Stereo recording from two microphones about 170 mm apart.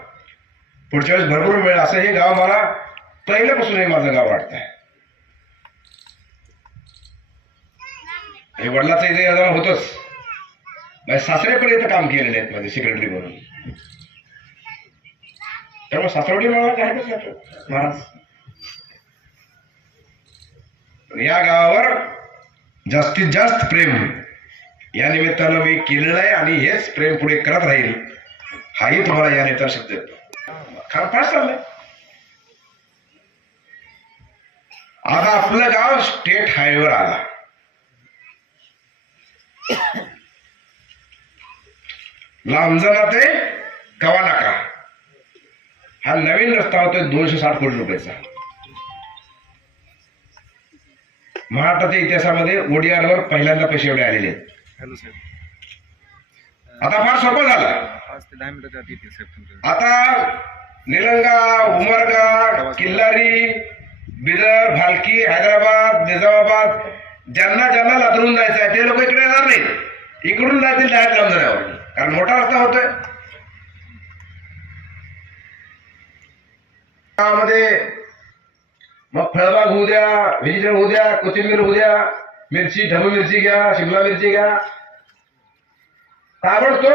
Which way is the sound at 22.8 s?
75° left (ahead or behind).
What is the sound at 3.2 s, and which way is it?
A man's voice, 80° left.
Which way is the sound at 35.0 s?
80° left.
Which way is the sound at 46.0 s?
75° left (ahead or behind).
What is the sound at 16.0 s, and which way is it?
A man's voice, 85° left.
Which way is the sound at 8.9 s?
80° left.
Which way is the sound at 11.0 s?
85° left.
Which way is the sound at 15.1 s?
60° left (ahead or behind).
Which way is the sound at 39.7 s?
45° right (ahead or behind).